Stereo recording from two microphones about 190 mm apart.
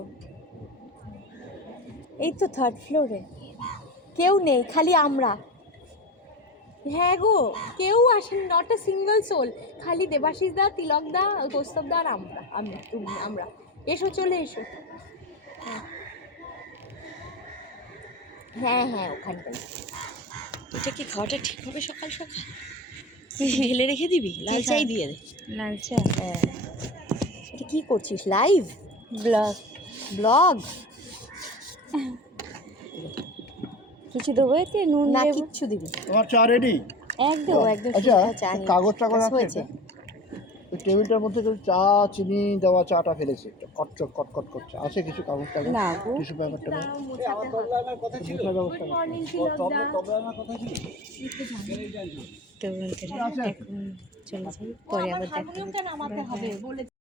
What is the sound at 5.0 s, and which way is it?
Speech, 35° left (ahead or behind).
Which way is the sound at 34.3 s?
25° right (ahead or behind).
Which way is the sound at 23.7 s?
35° left (ahead or behind).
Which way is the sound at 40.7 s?
35° left (ahead or behind).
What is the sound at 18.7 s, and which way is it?
Speech, 25° left (ahead or behind).